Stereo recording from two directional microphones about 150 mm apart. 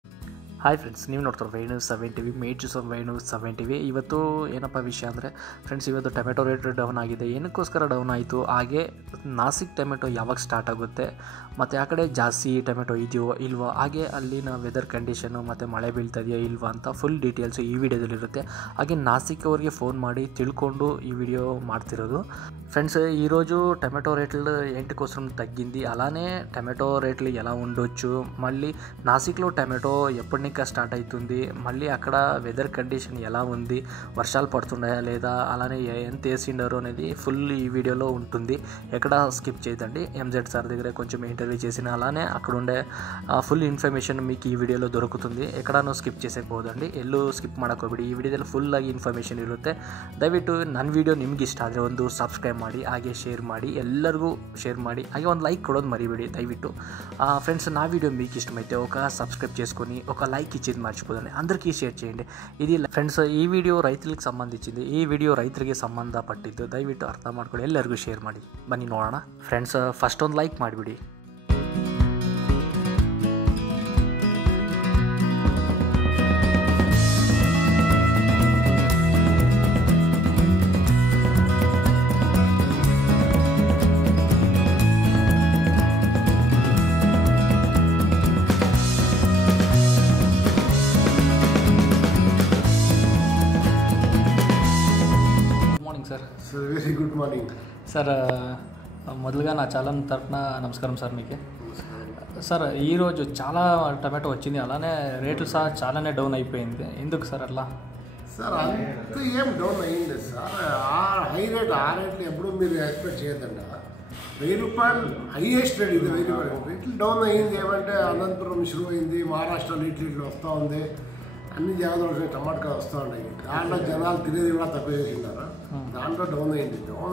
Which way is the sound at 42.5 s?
20° right (ahead or behind).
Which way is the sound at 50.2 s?
15° right (ahead or behind).